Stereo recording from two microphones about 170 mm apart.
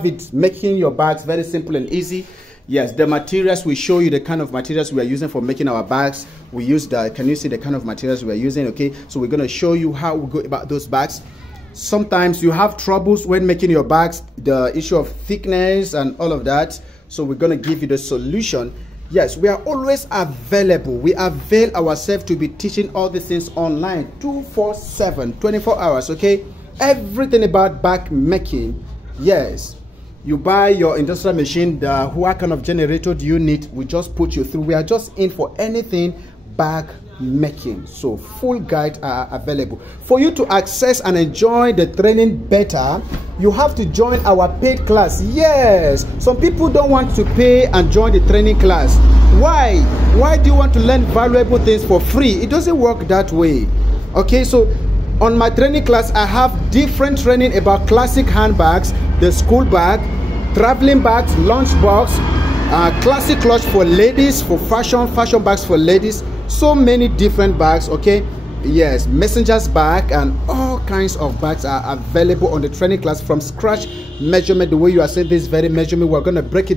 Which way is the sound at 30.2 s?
10° left (ahead or behind).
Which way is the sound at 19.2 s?
5° left (ahead or behind).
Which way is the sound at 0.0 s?
10° right (ahead or behind).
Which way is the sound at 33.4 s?
5° right (ahead or behind).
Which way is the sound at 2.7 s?
10° left (ahead or behind).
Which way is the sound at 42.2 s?
25° right (ahead or behind).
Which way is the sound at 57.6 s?
Centre (ahead or behind).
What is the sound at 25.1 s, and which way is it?
Speech, centre (ahead or behind).